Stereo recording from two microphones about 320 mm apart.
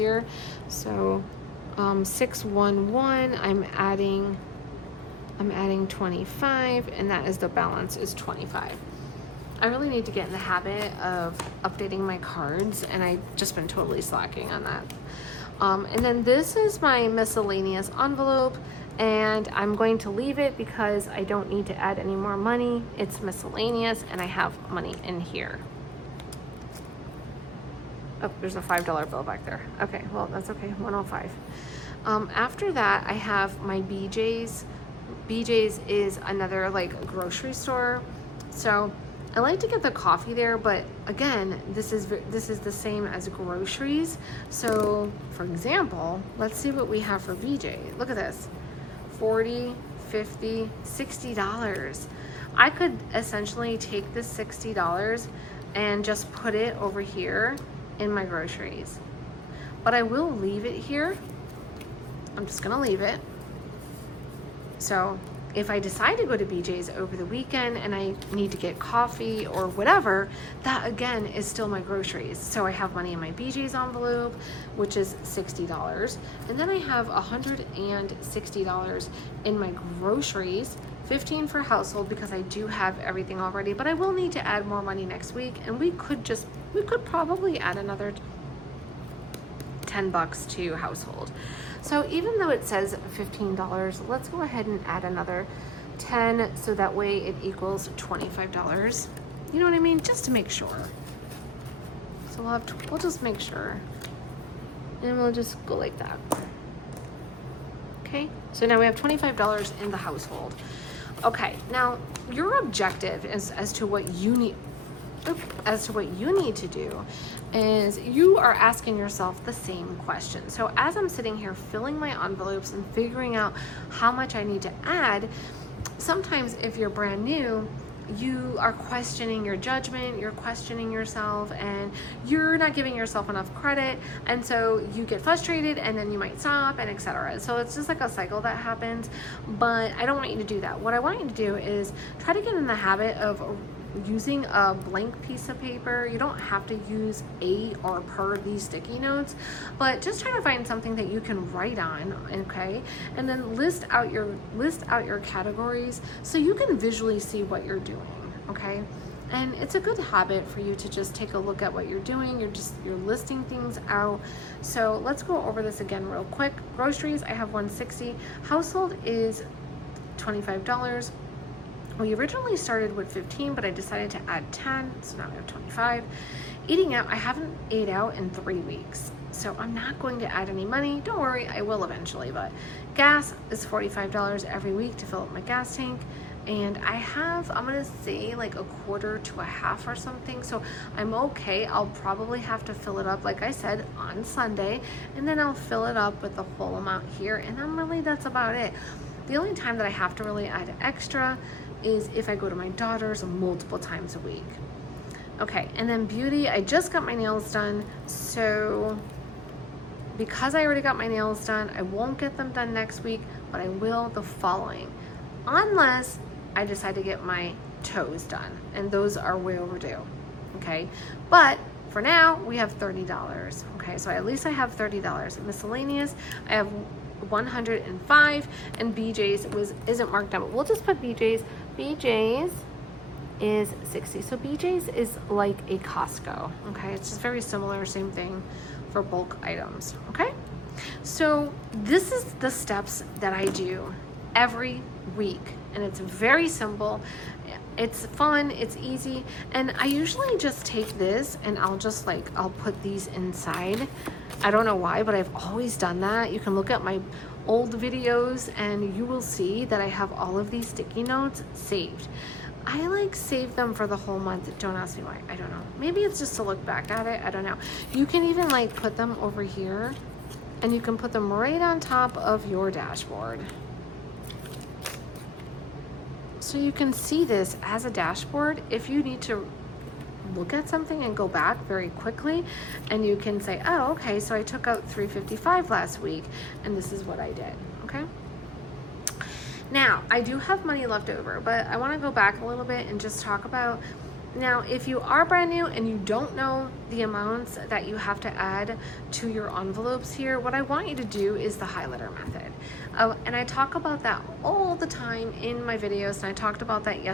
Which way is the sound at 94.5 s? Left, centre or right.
Centre.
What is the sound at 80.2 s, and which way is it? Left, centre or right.
A woman's voice, centre.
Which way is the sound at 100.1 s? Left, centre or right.
Left.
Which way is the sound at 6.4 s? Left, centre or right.
Left.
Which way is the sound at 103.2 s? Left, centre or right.
Centre.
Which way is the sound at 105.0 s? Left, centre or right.
Left.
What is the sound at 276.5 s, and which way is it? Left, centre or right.
A woman's voice, centre.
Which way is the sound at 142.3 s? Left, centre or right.
Centre.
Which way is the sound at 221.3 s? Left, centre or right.
Centre.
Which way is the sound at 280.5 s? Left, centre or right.
Centre.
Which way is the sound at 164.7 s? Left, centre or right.
Centre.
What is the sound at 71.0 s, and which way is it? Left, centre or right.
A woman's voice, centre.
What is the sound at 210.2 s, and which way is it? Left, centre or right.
A woman's voice, centre.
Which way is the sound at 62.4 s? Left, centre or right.
Centre.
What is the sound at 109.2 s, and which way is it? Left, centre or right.
A woman's voice, centre.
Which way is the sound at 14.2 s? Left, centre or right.
Centre.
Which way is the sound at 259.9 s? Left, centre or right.
Centre.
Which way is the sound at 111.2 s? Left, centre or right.
Centre.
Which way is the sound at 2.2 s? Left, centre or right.
Left.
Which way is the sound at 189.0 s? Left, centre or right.
Centre.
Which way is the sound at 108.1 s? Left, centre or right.
Left.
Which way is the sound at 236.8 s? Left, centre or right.
Centre.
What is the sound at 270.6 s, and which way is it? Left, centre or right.
A woman's voice, centre.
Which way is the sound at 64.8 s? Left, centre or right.
Centre.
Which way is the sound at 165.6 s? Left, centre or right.
Centre.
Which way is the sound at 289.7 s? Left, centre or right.
Centre.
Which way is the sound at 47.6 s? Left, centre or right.
Centre.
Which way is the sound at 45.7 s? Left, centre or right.
Centre.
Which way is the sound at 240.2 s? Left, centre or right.
Centre.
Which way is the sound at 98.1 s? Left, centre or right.
Centre.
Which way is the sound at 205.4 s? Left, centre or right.
Centre.